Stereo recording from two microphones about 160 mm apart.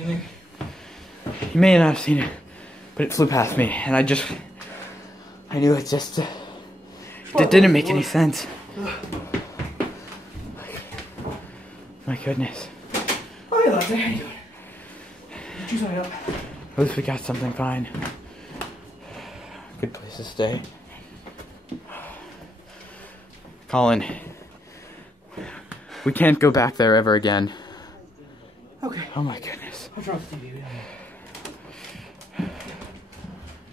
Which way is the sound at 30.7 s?
5° left (ahead or behind).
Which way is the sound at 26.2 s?
15° left (ahead or behind).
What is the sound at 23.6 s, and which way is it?
Speech, 5° left (ahead or behind).